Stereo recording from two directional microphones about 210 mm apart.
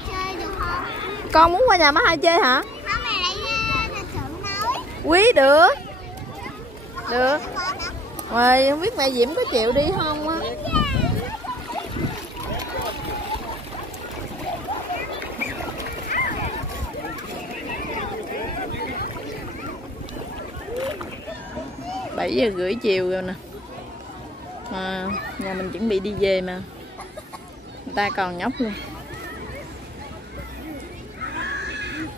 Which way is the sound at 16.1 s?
35° left (ahead or behind).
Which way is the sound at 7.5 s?
15° left (ahead or behind).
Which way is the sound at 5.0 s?
10° right (ahead or behind).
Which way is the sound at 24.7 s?
Centre (ahead or behind).